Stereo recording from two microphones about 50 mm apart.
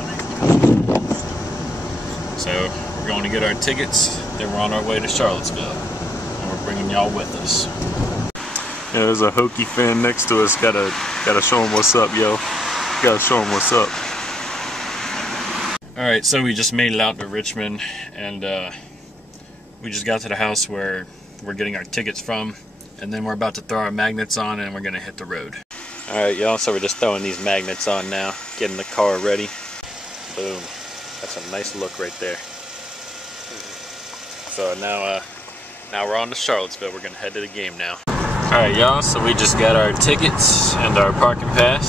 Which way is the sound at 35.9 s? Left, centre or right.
Centre.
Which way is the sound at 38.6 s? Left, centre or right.
Centre.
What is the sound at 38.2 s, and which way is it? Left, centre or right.
Vehicle, centre.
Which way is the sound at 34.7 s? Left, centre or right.
Right.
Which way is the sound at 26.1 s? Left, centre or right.
Left.